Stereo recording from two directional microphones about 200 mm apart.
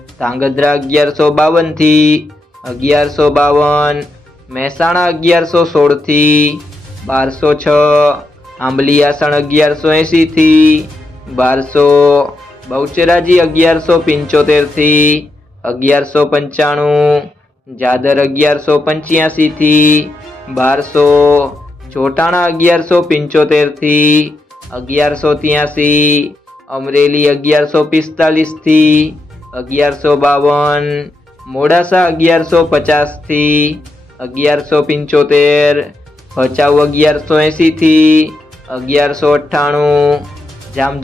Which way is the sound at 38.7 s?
5° left (ahead or behind).